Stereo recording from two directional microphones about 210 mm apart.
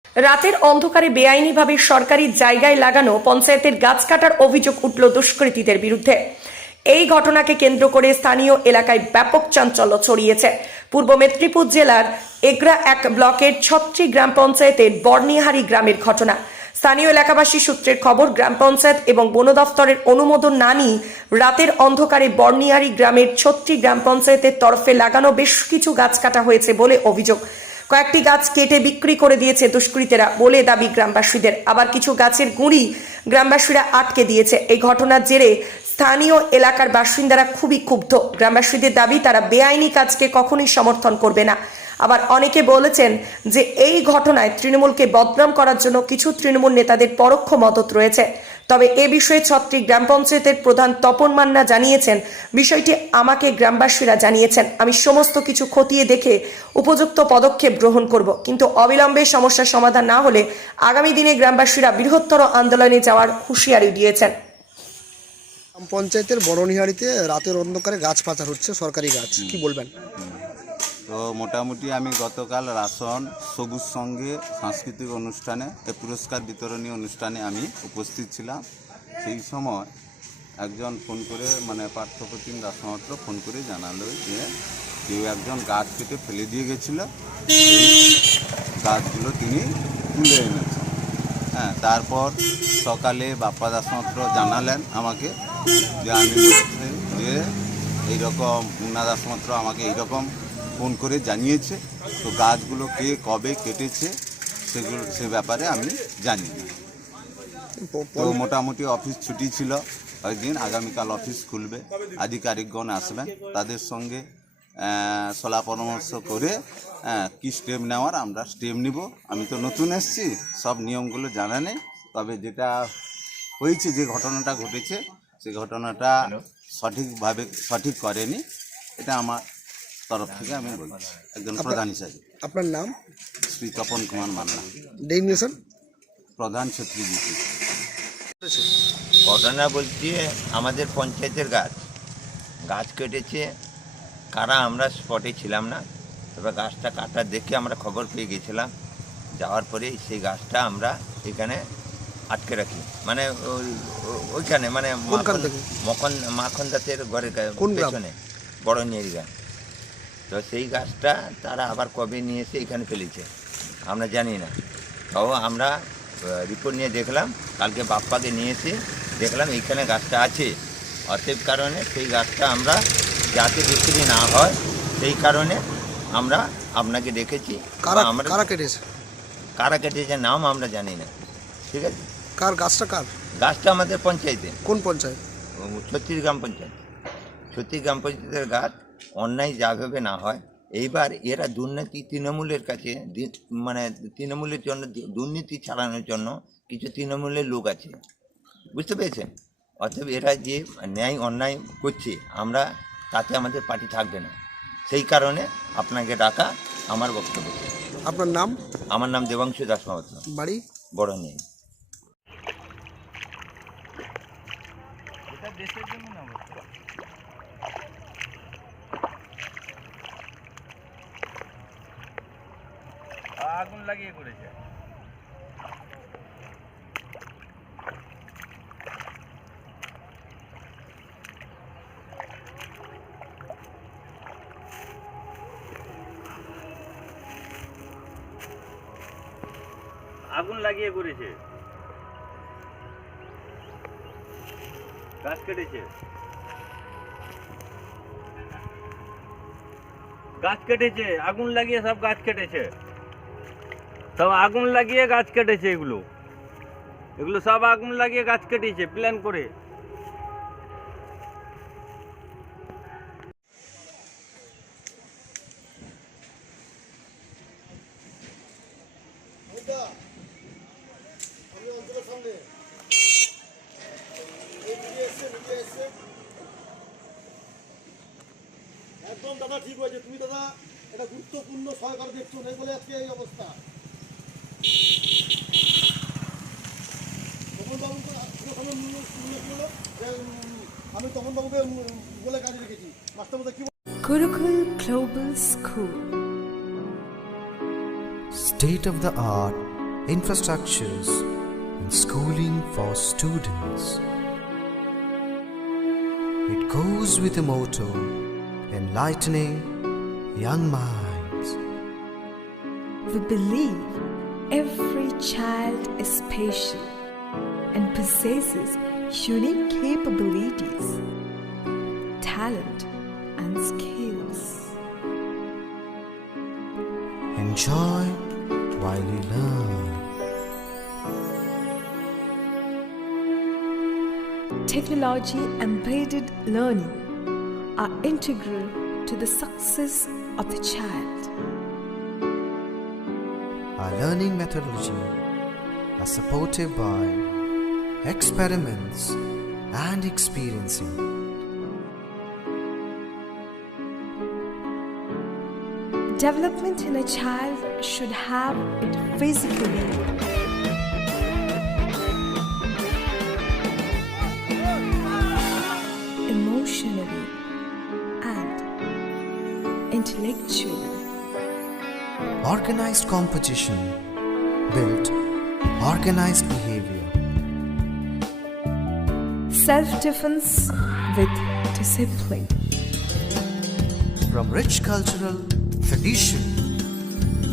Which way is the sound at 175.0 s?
5° right (ahead or behind).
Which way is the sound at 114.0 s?
5° left (ahead or behind).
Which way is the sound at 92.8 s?
Centre (ahead or behind).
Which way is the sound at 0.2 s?
10° right (ahead or behind).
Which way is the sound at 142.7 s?
5° right (ahead or behind).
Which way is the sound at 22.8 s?
10° right (ahead or behind).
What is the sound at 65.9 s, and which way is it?
Speech, centre (ahead or behind).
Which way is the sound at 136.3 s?
10° left (ahead or behind).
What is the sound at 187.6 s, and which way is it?
A man's voice, 5° right (ahead or behind).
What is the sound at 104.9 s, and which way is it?
Speech, centre (ahead or behind).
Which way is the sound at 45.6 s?
15° right (ahead or behind).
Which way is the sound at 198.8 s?
5° right (ahead or behind).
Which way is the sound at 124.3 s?
Centre (ahead or behind).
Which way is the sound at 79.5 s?
10° left (ahead or behind).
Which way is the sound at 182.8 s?
5° right (ahead or behind).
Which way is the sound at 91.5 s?
5° left (ahead or behind).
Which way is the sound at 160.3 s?
5° right (ahead or behind).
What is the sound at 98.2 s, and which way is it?
Speech, centre (ahead or behind).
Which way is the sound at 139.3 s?
5° right (ahead or behind).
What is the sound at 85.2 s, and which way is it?
Speech, 10° left (ahead or behind).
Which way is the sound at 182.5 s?
5° left (ahead or behind).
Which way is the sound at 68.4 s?
Centre (ahead or behind).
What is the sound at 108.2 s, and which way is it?
Speech, 5° left (ahead or behind).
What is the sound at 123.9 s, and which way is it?
Speech, 10° left (ahead or behind).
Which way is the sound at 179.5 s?
5° right (ahead or behind).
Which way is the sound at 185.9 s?
5° right (ahead or behind).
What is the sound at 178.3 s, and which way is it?
Speech, 5° left (ahead or behind).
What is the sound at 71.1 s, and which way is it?
Speech, centre (ahead or behind).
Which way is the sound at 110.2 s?
Centre (ahead or behind).